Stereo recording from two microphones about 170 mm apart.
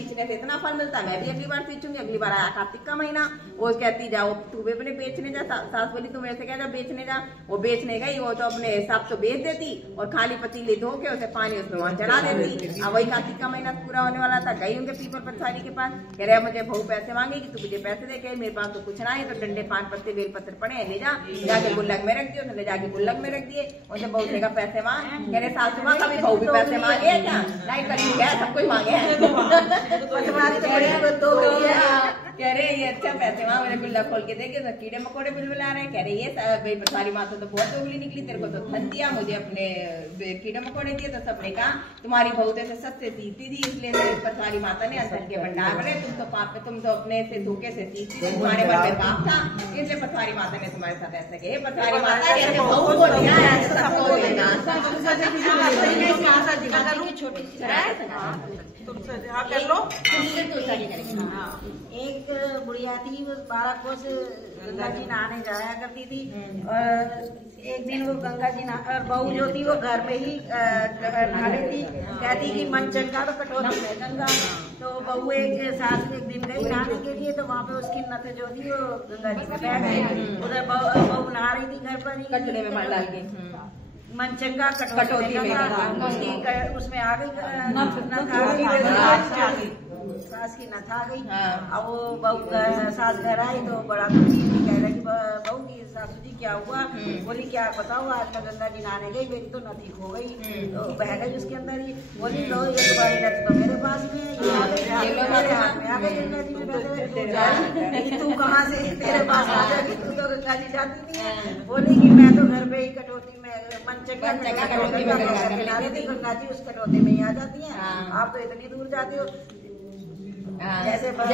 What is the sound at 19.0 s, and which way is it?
A man's voice, 10° left (ahead or behind).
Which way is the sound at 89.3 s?
10° right (ahead or behind).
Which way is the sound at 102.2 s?
20° left (ahead or behind).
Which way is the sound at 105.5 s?
15° left (ahead or behind).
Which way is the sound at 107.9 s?
15° left (ahead or behind).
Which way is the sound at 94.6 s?
15° left (ahead or behind).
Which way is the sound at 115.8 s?
15° left (ahead or behind).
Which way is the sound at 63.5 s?
25° left (ahead or behind).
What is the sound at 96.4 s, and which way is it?
A man's voice, 15° left (ahead or behind).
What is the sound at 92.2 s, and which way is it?
A man's voice, 20° left (ahead or behind).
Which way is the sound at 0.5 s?
20° left (ahead or behind).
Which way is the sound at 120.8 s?
15° left (ahead or behind).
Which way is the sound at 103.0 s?
20° left (ahead or behind).